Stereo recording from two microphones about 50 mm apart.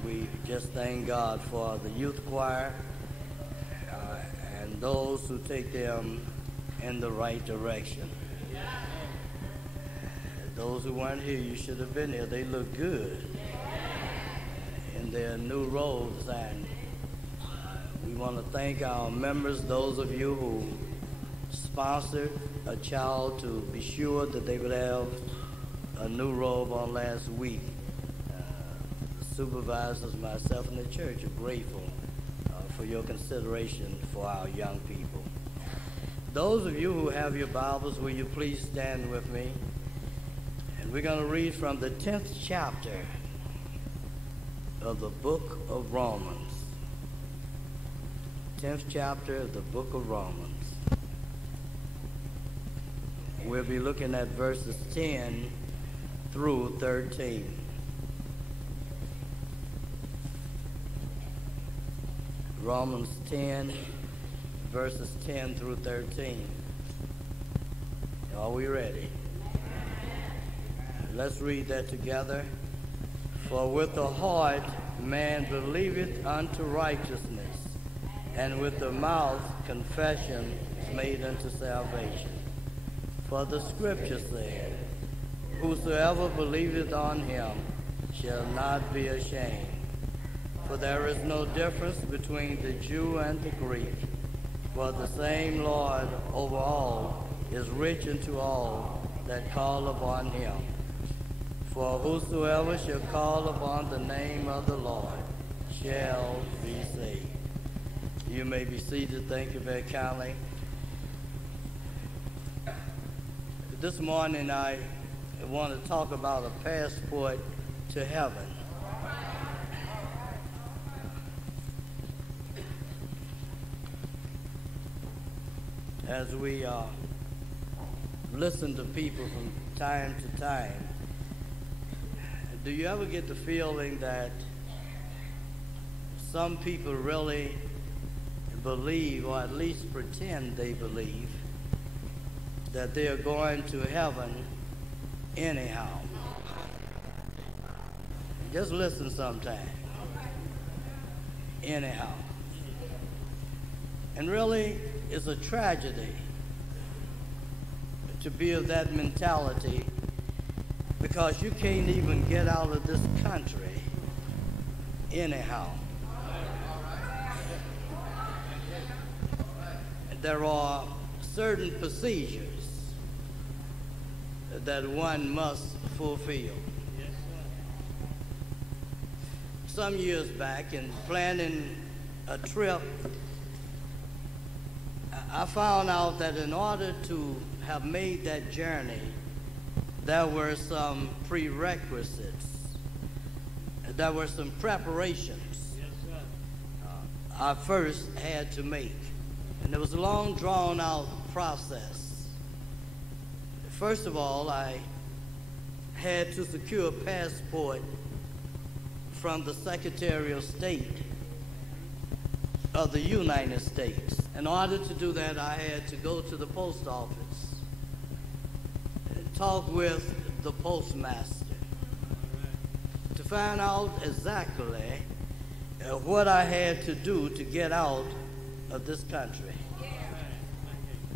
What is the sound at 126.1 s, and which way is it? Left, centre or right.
Speech, right.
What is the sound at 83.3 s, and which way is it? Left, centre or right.
Speech, right.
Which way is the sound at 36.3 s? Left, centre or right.
Right.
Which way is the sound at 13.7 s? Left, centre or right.
Right.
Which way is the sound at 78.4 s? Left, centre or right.
Right.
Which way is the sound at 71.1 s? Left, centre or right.
Right.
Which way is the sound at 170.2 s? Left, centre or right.
Centre.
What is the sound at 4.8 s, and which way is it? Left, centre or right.
A man's voice, right.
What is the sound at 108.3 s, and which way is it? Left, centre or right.
Speech, right.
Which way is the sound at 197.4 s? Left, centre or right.
Centre.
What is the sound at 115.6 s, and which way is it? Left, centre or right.
A man's voice, right.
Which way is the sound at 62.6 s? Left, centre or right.
Right.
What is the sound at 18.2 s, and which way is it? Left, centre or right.
A man's voice, right.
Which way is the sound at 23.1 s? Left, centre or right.
Right.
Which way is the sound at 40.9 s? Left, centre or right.
Right.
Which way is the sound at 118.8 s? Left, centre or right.
Right.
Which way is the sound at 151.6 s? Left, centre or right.
Right.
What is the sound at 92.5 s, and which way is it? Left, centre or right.
Speech, right.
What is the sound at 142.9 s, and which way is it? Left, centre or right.
Speech, right.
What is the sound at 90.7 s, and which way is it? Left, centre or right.
Speech, right.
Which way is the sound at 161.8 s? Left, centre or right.
Centre.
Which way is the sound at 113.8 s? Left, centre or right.
Right.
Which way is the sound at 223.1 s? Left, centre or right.
Right.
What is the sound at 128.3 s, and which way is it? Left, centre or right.
A man's voice, right.